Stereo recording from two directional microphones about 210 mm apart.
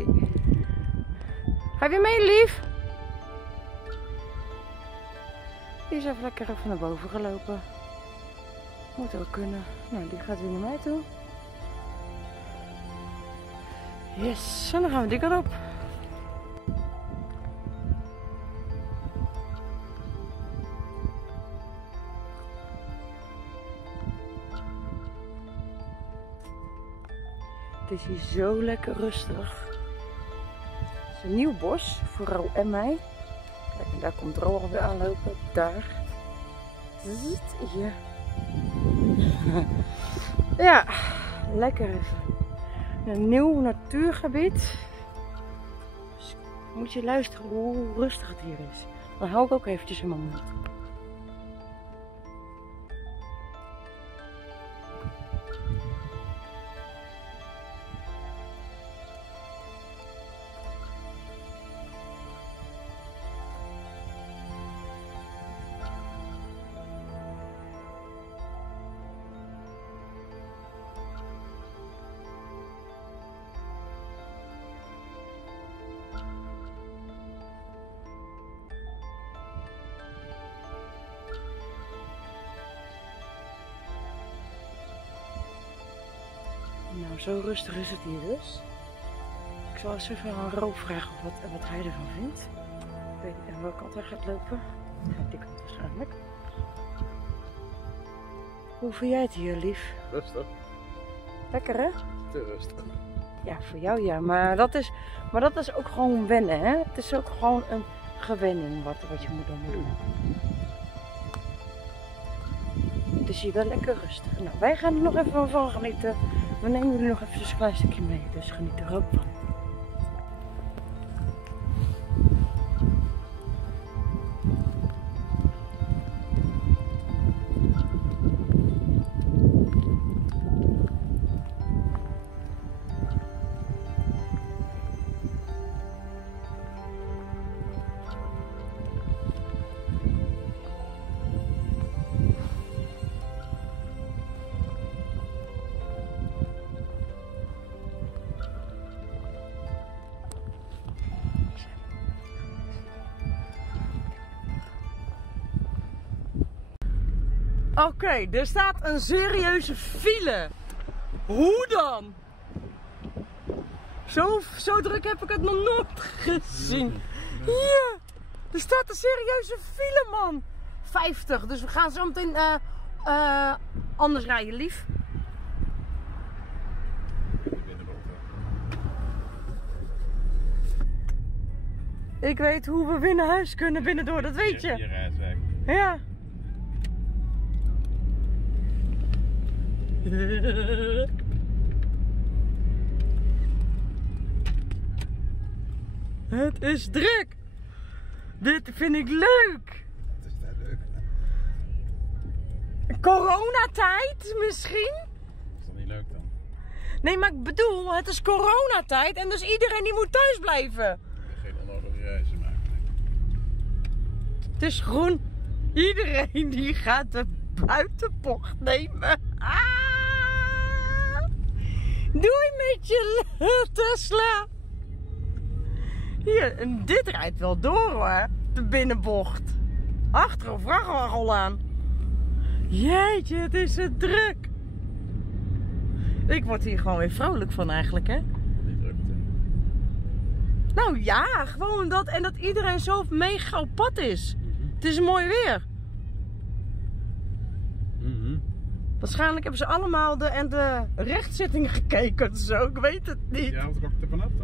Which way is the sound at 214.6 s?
Centre (ahead or behind).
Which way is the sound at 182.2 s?
15° right (ahead or behind).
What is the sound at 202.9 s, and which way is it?
Speech, 15° left (ahead or behind).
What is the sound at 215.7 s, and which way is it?
Vehicle, centre (ahead or behind).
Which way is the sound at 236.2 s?
5° left (ahead or behind).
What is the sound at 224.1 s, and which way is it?
Speech, 5° left (ahead or behind).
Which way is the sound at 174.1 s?
Centre (ahead or behind).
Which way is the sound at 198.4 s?
10° right (ahead or behind).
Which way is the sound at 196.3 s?
5° right (ahead or behind).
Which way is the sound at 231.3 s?
10° left (ahead or behind).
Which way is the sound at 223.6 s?
20° left (ahead or behind).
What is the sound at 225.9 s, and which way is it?
Speech, 5° left (ahead or behind).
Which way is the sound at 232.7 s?
5° right (ahead or behind).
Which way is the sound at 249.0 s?
5° left (ahead or behind).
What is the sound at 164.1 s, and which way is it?
Speech, 15° left (ahead or behind).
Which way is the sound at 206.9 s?
5° right (ahead or behind).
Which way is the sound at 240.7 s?
5° left (ahead or behind).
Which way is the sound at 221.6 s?
35° left (ahead or behind).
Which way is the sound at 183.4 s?
5° right (ahead or behind).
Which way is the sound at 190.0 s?
10° left (ahead or behind).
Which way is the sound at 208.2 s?
35° left (ahead or behind).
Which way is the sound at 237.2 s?
Centre (ahead or behind).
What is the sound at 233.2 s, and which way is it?
Speech, 10° left (ahead or behind).